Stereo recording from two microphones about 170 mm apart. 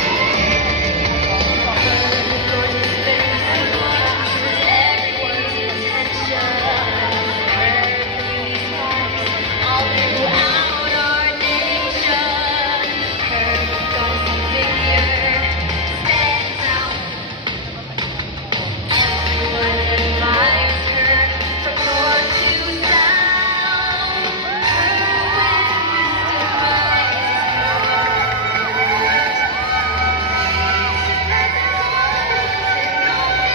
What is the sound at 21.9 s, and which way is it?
Music, 20° right (ahead or behind).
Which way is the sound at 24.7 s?
25° right (ahead or behind).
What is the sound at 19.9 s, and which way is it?
Music, 25° right (ahead or behind).